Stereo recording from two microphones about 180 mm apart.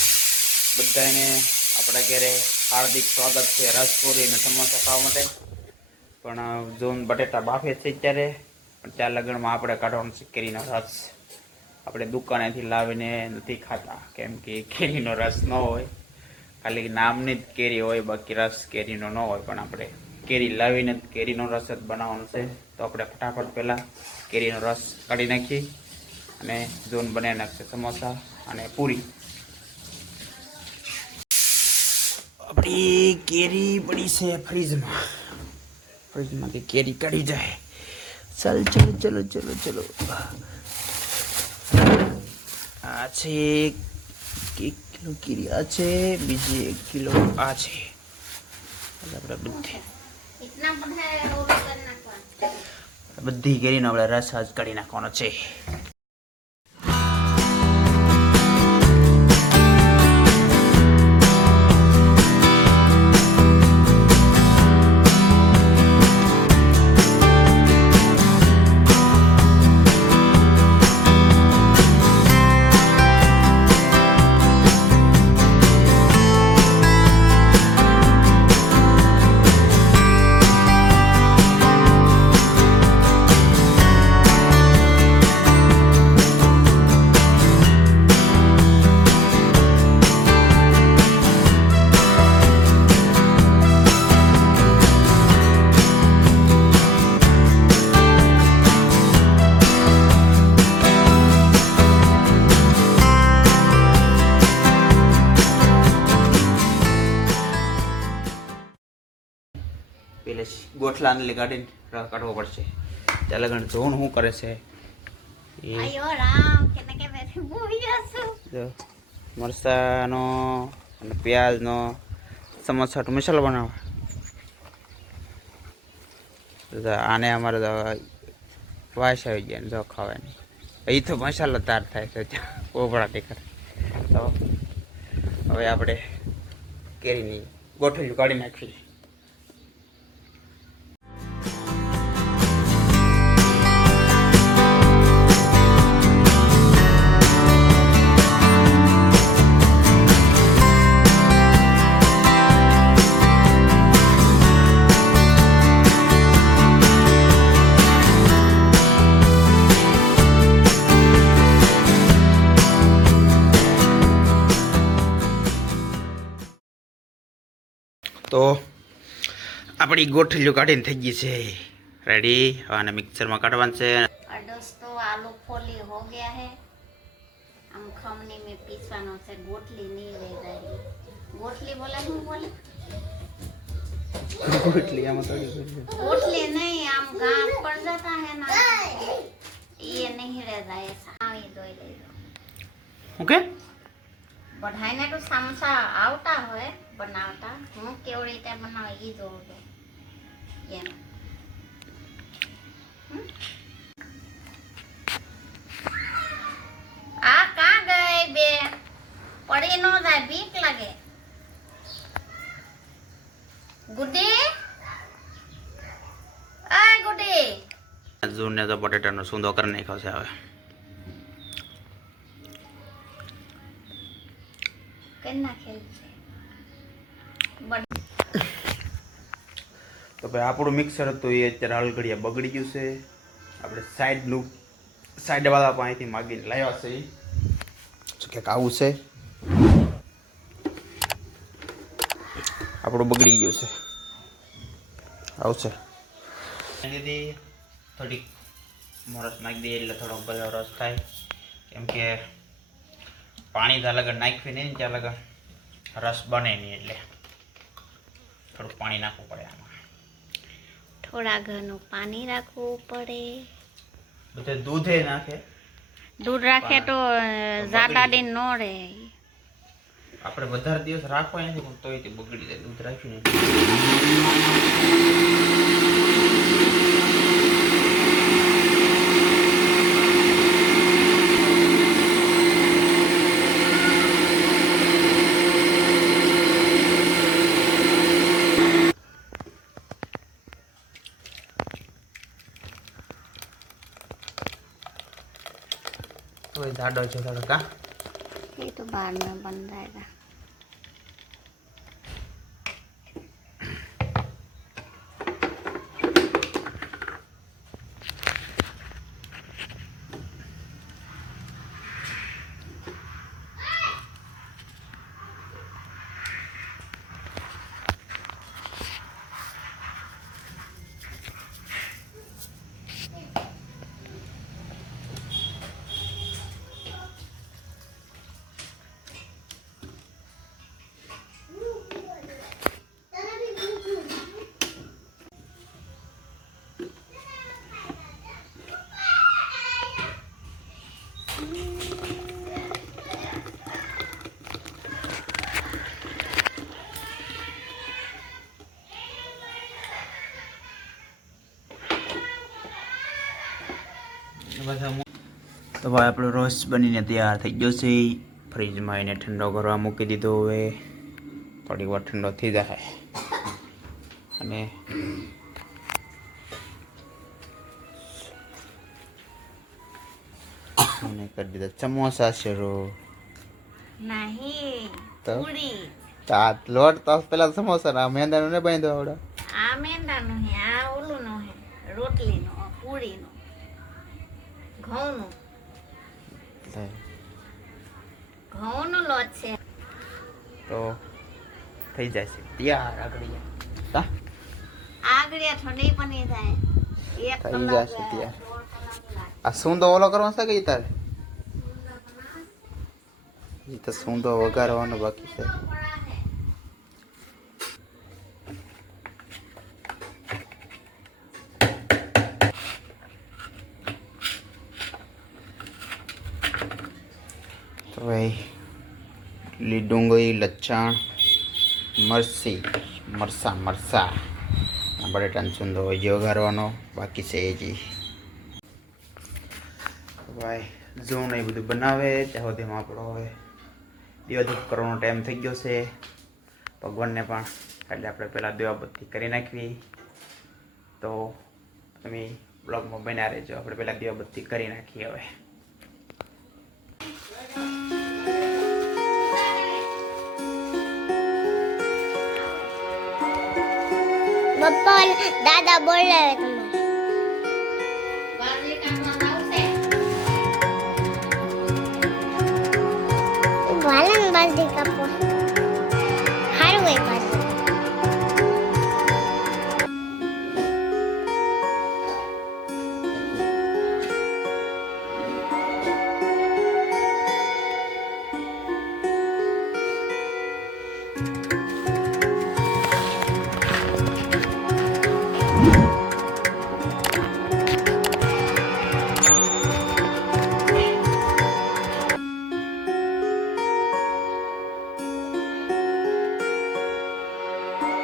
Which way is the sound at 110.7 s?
15° left (ahead or behind).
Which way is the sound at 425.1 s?
5° right (ahead or behind).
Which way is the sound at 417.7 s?
5° right (ahead or behind).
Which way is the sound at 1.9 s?
Centre (ahead or behind).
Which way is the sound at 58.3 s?
Centre (ahead or behind).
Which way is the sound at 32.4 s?
40° right (ahead or behind).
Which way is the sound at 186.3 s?
Centre (ahead or behind).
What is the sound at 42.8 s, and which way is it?
Speech, 10° right (ahead or behind).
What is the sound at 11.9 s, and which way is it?
Speech, 5° left (ahead or behind).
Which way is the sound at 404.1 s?
15° right (ahead or behind).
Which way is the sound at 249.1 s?
Centre (ahead or behind).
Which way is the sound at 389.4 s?
20° right (ahead or behind).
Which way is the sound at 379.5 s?
5° right (ahead or behind).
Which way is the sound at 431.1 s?
10° left (ahead or behind).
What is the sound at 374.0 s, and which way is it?
A man's voice, centre (ahead or behind).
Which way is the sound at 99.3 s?
Centre (ahead or behind).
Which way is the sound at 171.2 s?
Centre (ahead or behind).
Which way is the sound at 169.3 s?
20° left (ahead or behind).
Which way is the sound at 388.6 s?
Centre (ahead or behind).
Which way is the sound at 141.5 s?
Centre (ahead or behind).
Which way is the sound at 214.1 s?
20° right (ahead or behind).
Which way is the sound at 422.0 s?
Centre (ahead or behind).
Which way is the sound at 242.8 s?
10° right (ahead or behind).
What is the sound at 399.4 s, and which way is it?
A woman's voice, centre (ahead or behind).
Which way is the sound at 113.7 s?
25° left (ahead or behind).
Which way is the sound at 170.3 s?
5° right (ahead or behind).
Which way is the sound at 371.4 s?
Centre (ahead or behind).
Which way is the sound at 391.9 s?
10° left (ahead or behind).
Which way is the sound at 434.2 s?
10° left (ahead or behind).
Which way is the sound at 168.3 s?
5° right (ahead or behind).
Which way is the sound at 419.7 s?
Centre (ahead or behind).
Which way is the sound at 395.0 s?
5° right (ahead or behind).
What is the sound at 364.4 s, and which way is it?
A man's voice, centre (ahead or behind).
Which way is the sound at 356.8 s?
20° right (ahead or behind).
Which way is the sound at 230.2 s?
10° left (ahead or behind).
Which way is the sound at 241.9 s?
Centre (ahead or behind).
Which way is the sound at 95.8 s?
Centre (ahead or behind).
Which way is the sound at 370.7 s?
20° right (ahead or behind).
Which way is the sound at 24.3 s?
Centre (ahead or behind).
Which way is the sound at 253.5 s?
5° right (ahead or behind).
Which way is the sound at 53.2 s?
10° right (ahead or behind).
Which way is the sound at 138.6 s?
Centre (ahead or behind).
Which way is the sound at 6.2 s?
Centre (ahead or behind).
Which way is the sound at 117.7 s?
5° left (ahead or behind).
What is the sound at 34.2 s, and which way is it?
Speech, 20° right (ahead or behind).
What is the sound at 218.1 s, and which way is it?
Speech, centre (ahead or behind).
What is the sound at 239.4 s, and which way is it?
Whoosh, centre (ahead or behind).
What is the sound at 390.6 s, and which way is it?
Speech, 10° left (ahead or behind).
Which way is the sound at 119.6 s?
5° left (ahead or behind).